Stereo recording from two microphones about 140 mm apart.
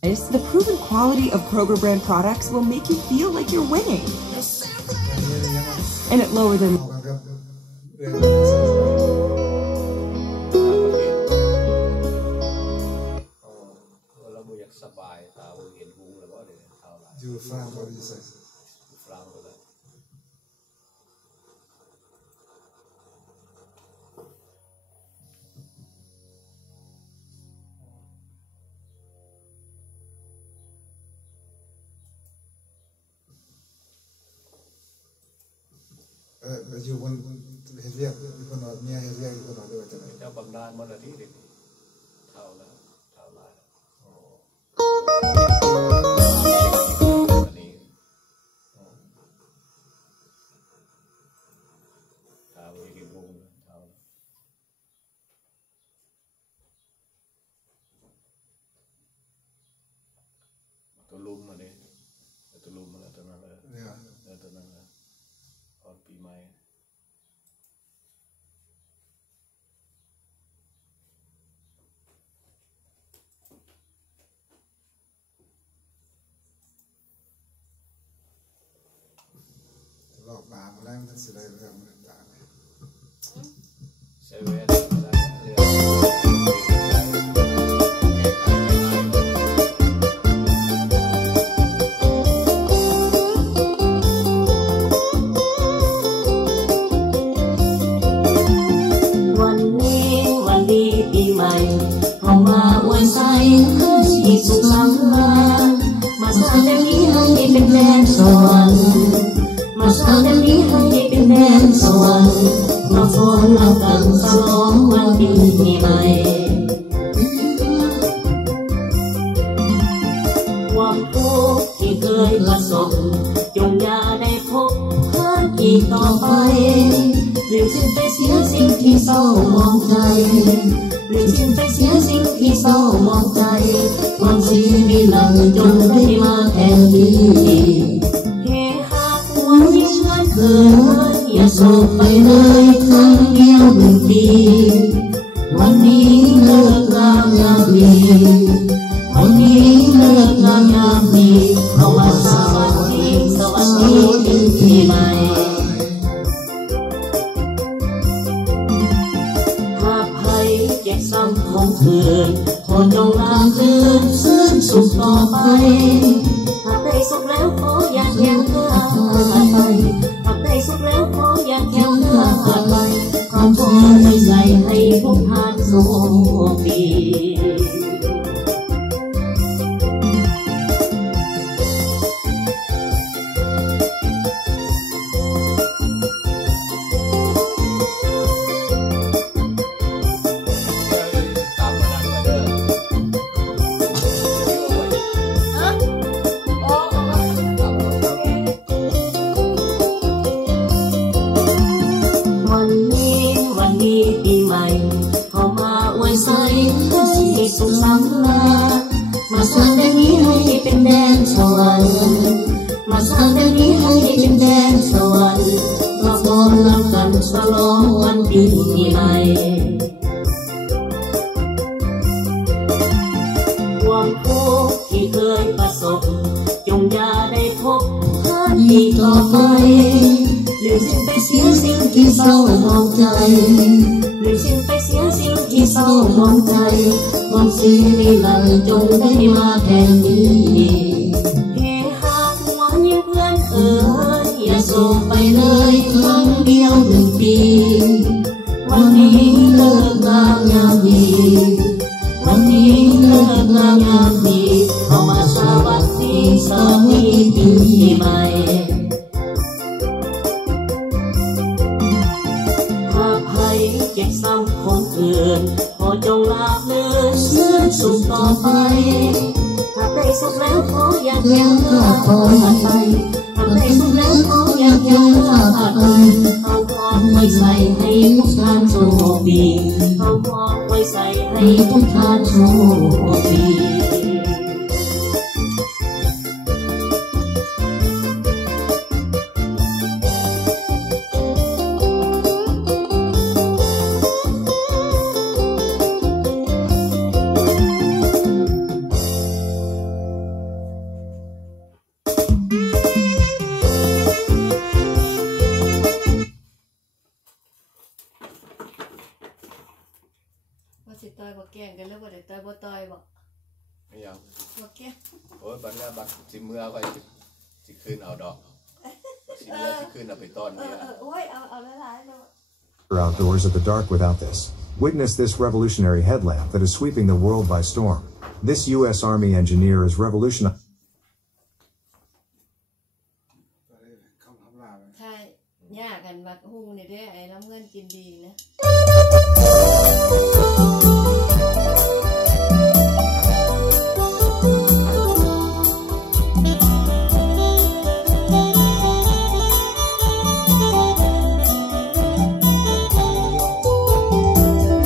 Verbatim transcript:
The proven quality of Kroger brand products will make you feel like you're winning. And at lower than... You flam, what do you say? Flam with that. You want to have you can not near you can not do it. Tell Baghdad what I did. How that? How that? Tulum mana? Tulum mana tenang lah. Ya, tenang lah. Or pimai. Lọc bám lên thật sự là làm được cả này. Sẽ về đây là สุขสันต์มามาสร้างแดนนี้ให้เป็นแดนสวรรค์มาสร้างแดนนี้ให้เป็นแดนสวรรค์มาพร้อมนำกันฉลองวันปีใหม่ความทุกข์ที่เคยประสบจงอย่าได้พบอีกต่อไปหรือสิ้นไปเสียสิ่งที่เศร้าหมองใจหรือสิ้นไปเสียสิ่งที่เศร้าหมองใจความสิริลันจงได้มาแทนนี้เฮฮาหัวยิ่งเพื่อนเอ๋ยอย่าส่งไปเลยครั้งเดียวหนึ่งปีวันนี้เลิกงามยามดีวันนี้เลิกงามยามดีเข้ามาสวัสดีสามีปีใหม่เจ็บซ้ำของเกิดขอจงลาเลิศเสื่อมสุขต่อไปถ้าได้สุขแล้วขออย่าเที่ยวขอผ่านไปถ้าได้สุขแล้วขออย่าเที่ยวผ่านไปเอาความไว้ใส่ให้ทุกท่านโชคดีเอาความไว้ใส่ให้ทุกท่านโชคดีสิต่อยบ่แก่งกันแล้วบ่ได้ต่อยบ่ต่อยบ่ไม่ยังบ่แก่งโอ้ยบัดนี้บัดสิเมื่อก็สิคืนเอาดอกสิเมื่อสิคืนเอาไปต้อนเนี่ยโอ้ยเอาเอาหลายๆเนาะ Outdoors at the dark without this. Witness this revolutionary headlamp that is sweeping the world by storm. This U S Army engineer is revolutionizing. ใช่ยากกันบักฮู้นี่เด้อไอ้น้ำเงินกินดีนะ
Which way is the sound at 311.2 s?
45° left (ahead or behind).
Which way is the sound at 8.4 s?
40° right (ahead or behind).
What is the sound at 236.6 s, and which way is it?
Music, 30° right (ahead or behind).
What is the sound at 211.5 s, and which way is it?
Music, 30° right (ahead or behind).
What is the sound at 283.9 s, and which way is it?
Organ, 35° right (ahead or behind).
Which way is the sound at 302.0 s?
30° right (ahead or behind).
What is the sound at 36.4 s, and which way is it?
A man's voice, 5° right (ahead or behind).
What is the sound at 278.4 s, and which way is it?
Music, 50° right (ahead or behind).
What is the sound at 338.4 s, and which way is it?
Music, 30° right (ahead or behind).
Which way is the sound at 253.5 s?
35° right (ahead or behind).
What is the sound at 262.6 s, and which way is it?
Music, 35° right (ahead or behind).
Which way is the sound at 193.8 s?
35° right (ahead or behind).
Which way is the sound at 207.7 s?
30° right (ahead or behind).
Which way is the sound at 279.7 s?
30° right (ahead or behind).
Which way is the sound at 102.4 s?
40° right (ahead or behind).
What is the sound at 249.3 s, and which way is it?
Music, 30° right (ahead or behind).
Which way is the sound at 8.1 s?
30° right (ahead or behind).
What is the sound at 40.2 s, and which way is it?
Speech, 5° right (ahead or behind).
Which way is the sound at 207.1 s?
45° right (ahead or behind).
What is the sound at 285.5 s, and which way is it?
Music, 30° right (ahead or behind).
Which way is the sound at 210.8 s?
55° right (ahead or behind).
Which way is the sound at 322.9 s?
35° right (ahead or behind).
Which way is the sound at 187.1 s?
30° right (ahead or behind).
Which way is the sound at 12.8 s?
50° right (ahead or behind).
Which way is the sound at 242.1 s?
30° right (ahead or behind).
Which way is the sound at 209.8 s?
45° right (ahead or behind).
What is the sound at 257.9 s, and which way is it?
Music, 30° right (ahead or behind).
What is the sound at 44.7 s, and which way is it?
Music, 30° right (ahead or behind).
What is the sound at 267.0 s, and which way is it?
Music, 35° right (ahead or behind).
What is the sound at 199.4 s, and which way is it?
Music, 35° right (ahead or behind).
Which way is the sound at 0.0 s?
30° right (ahead or behind).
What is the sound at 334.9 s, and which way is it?
A woman's voice, 50° left (ahead or behind).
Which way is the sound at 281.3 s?
35° right (ahead or behind).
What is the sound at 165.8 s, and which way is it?
Music, 35° right (ahead or behind).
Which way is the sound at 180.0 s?
30° right (ahead or behind).